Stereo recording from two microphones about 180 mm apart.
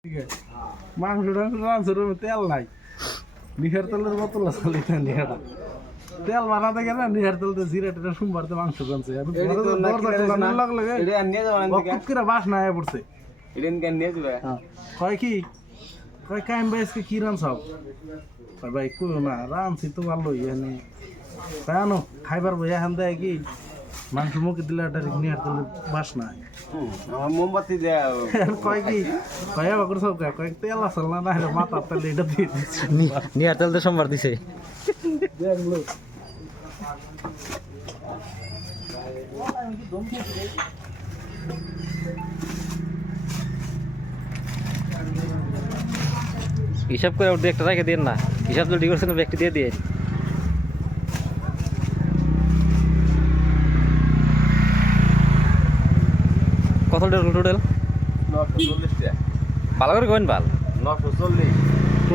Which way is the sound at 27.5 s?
25° left (ahead or behind).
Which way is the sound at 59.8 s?
10° left (ahead or behind).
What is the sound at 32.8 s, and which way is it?
Speech, 20° left (ahead or behind).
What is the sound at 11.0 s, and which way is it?
A man's voice, 25° left (ahead or behind).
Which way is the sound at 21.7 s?
5° left (ahead or behind).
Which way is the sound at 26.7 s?
5° left (ahead or behind).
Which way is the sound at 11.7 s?
5° right (ahead or behind).